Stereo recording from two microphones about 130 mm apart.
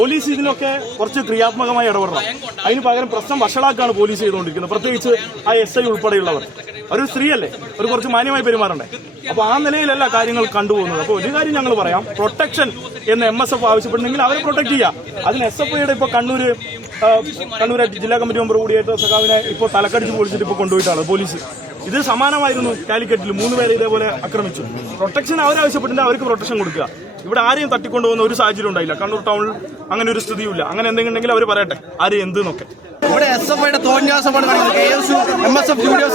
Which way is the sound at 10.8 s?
35° right (ahead or behind).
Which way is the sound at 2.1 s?
35° right (ahead or behind).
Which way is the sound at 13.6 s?
25° right (ahead or behind).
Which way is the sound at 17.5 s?
35° right (ahead or behind).